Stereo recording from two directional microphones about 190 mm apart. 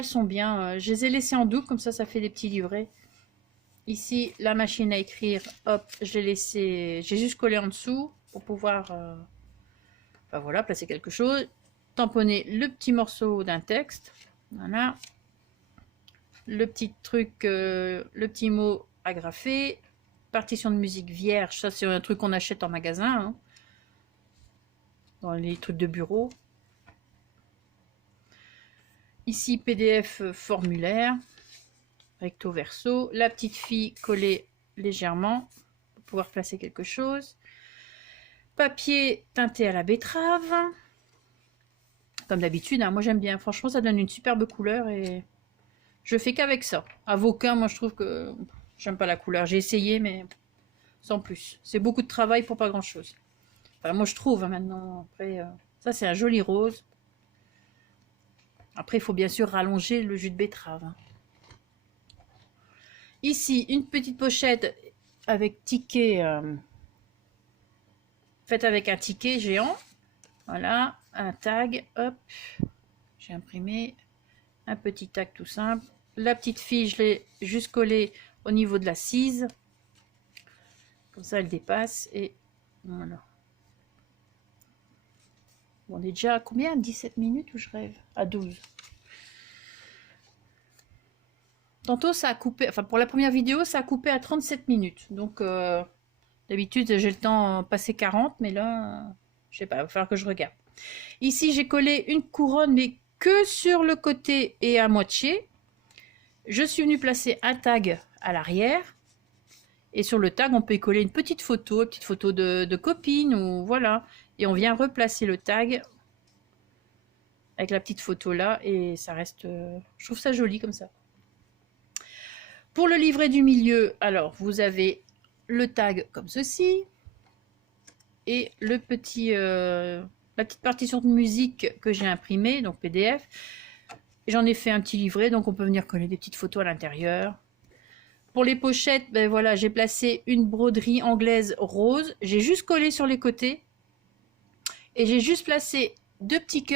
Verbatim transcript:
Elles sont bien. Je les ai laissées en double, comme ça, ça fait des petits livrets. Ici, la machine à écrire, hop, je l'ai laissé, j'ai juste collé en dessous pour pouvoir, euh, ben voilà, placer quelque chose. Tamponner le petit morceau d'un texte. Voilà. Le petit truc, euh, le petit mot agrafé. Partition de musique vierge, ça c'est un truc qu'on achète en magasin, hein, dans les trucs de bureau. Ici P D F formulaire, recto verso, la petite fille collée légèrement pour pouvoir placer quelque chose. Papier teinté à la betterave, comme d'habitude, hein, moi j'aime bien, franchement ça donne une superbe couleur et je fais qu'avec ça. Avocat, moi je trouve que j'aime pas la couleur, j'ai essayé mais sans plus. C'est beaucoup de travail pour pas grand chose. Enfin, moi je trouve hein, maintenant. Après, euh, ça c'est un joli rose. Après il faut bien sûr rallonger le jus de betterave. Hein. Ici une petite pochette avec ticket, euh, faite avec un ticket géant. Voilà, un tag, hop, j'ai imprimé un petit tag tout simple. La petite fille, je l'ai juste collée au niveau de la cise, comme ça elle dépasse et voilà. Bon, on est déjà à combien? dix-sept minutes ou je rêve? À douze. Tantôt ça a coupé, enfin pour la première vidéo ça a coupé à trente-sept minutes, donc euh, d'habitude j'ai le temps passer quarante, mais là je sais pas, il va falloir que je regarde. Ici j'ai collé une couronne mais que sur le côté et à moitié. Je suis venue placer un tag à l'arrière et sur le tag on peut y coller une petite photo, une petite photo de, de copine ou voilà, et on vient replacer le tag avec la petite photo là et ça reste, euh, je trouve ça joli comme ça. Pour le livret du milieu, alors vous avez le tag comme ceci et le petit euh, la petite partition de musique que j'ai imprimée, donc P D F. J'en ai fait un petit livret, donc on peut venir coller des petites photos à l'intérieur. Pour les pochettes, ben voilà, j'ai placé une broderie anglaise rose. J'ai juste collé sur les côtés. Et j'ai juste placé deux petits cœurs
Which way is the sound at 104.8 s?
45° right (ahead or behind).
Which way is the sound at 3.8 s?
45° right (ahead or behind).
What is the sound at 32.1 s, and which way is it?
Speech, 45° right (ahead or behind).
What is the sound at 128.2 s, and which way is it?
Speech, 50° right (ahead or behind).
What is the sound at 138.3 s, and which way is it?
Speech, 40° right (ahead or behind).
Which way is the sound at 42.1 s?
45° right (ahead or behind).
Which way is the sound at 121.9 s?
45° right (ahead or behind).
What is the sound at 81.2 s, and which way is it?
Speech, 45° right (ahead or behind).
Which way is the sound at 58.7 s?
45° right (ahead or behind).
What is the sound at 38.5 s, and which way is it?
Speech, 50° right (ahead or behind).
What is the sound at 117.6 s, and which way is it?
Speech, 50° right (ahead or behind).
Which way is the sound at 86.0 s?
50° right (ahead or behind).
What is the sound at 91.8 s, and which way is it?
Speech, 45° right (ahead or behind).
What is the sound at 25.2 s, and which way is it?
Speech, 50° right (ahead or behind).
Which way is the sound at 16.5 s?
50° right (ahead or behind).